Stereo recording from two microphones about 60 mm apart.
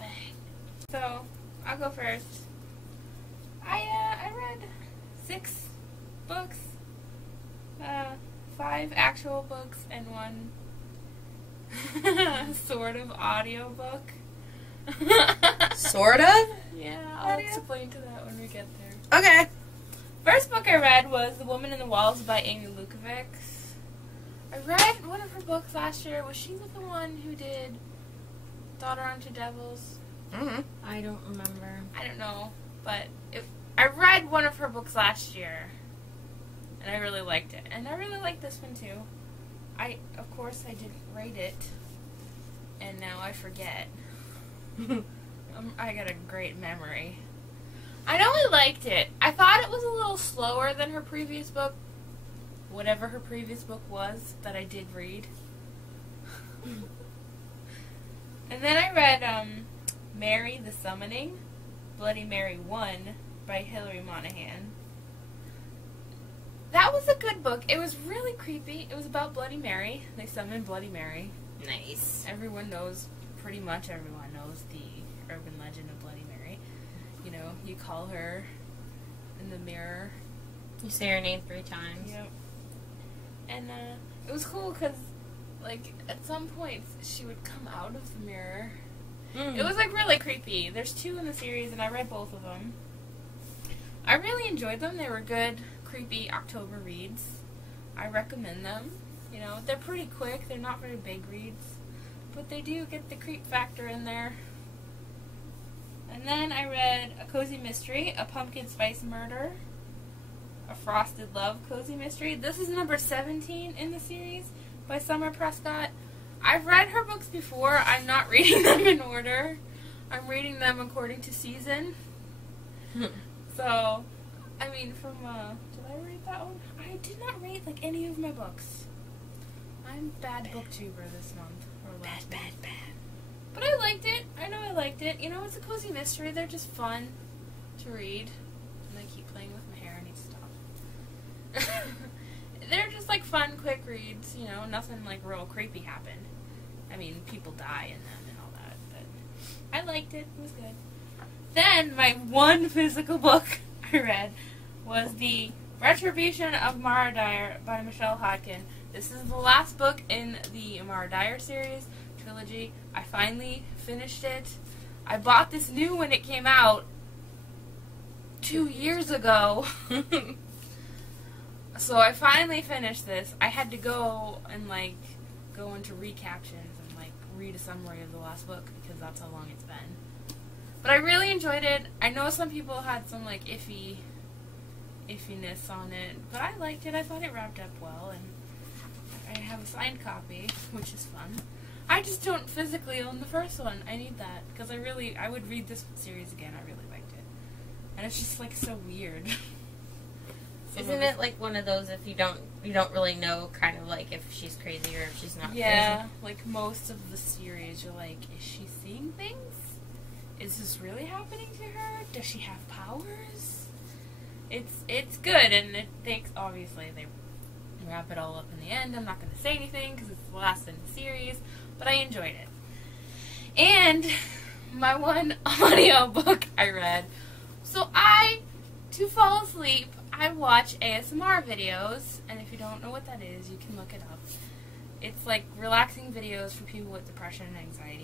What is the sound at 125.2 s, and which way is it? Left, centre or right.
A woman's voice, centre.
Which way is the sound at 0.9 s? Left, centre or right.
Centre.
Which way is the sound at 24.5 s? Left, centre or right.
Centre.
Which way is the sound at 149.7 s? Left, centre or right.
Centre.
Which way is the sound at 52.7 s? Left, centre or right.
Centre.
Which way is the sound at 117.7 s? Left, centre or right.
Left.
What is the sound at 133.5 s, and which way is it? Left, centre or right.
A woman's voice, centre.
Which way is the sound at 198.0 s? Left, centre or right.
Centre.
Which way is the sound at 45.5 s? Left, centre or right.
Centre.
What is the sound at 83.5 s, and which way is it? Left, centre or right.
A woman's voice, centre.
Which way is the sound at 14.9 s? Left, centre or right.
Centre.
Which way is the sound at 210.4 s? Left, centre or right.
Centre.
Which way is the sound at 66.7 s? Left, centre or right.
Centre.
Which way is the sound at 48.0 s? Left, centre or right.
Centre.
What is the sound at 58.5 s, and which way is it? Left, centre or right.
A woman's voice, left.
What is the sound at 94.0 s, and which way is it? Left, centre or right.
A woman's voice, left.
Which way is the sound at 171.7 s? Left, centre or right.
Centre.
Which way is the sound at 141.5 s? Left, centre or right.
Centre.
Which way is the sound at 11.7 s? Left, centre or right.
Centre.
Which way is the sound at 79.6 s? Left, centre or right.
Centre.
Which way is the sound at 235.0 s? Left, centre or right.
Centre.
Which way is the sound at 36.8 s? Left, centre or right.
Centre.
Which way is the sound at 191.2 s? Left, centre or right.
Centre.